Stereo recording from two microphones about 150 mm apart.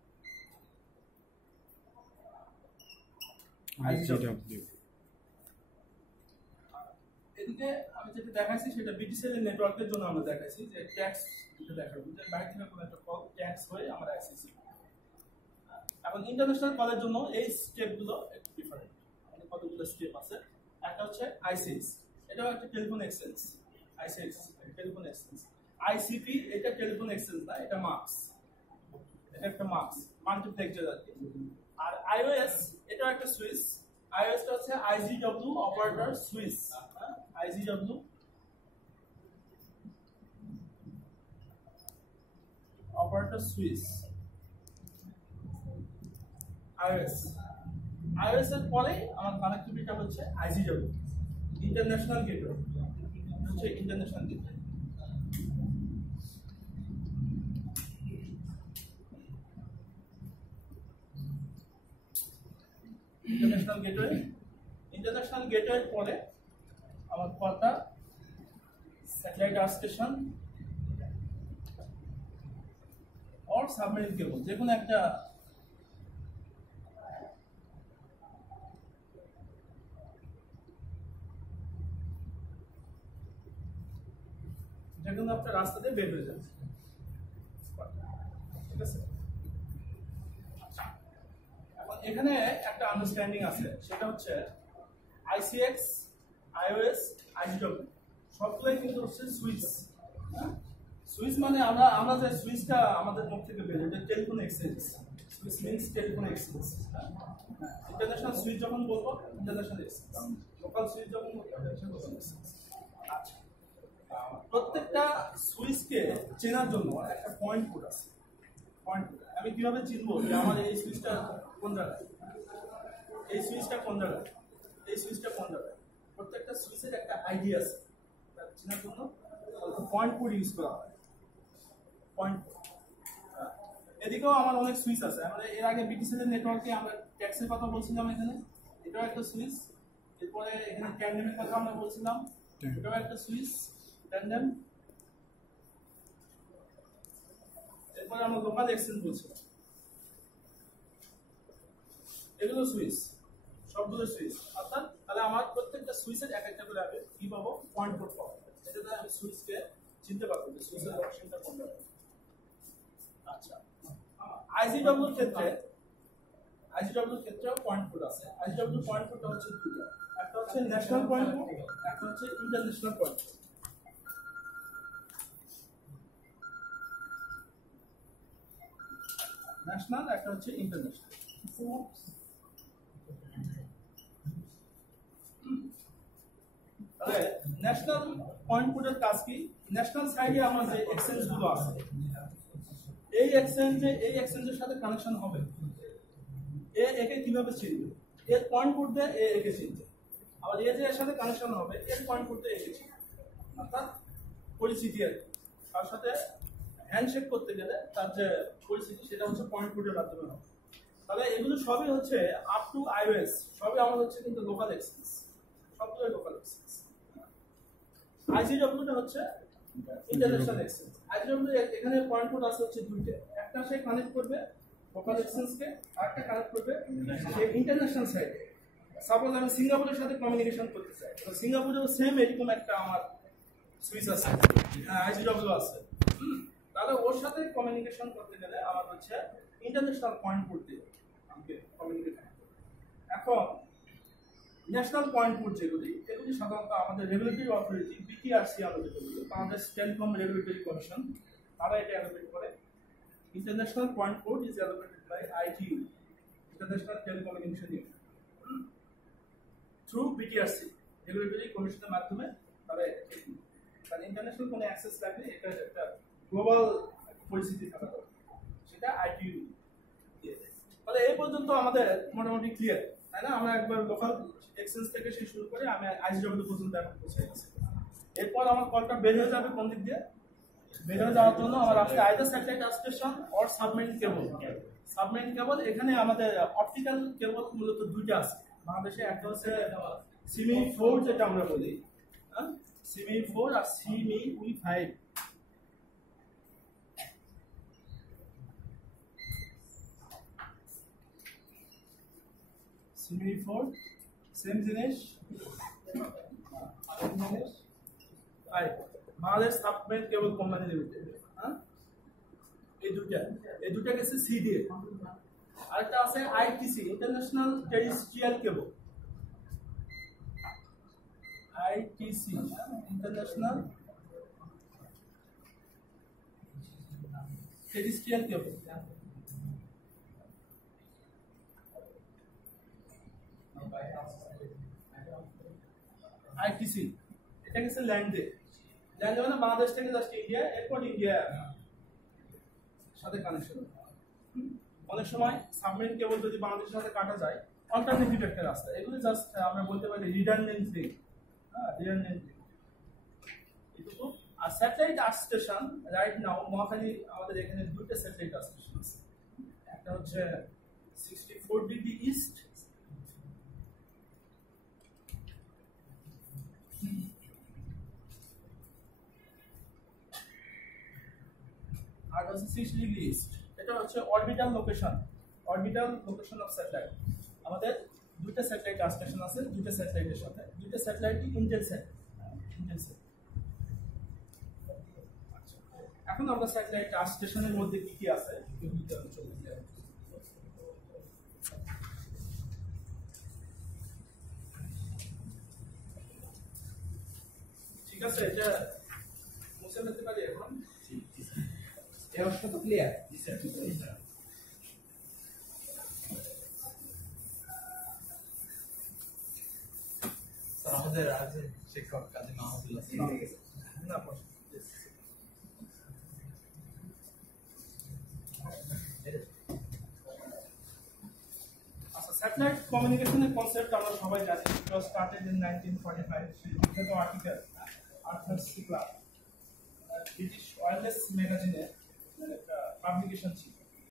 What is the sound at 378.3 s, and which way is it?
Speech, 10° left (ahead or behind).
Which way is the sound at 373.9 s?
10° left (ahead or behind).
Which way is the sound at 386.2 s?
30° left (ahead or behind).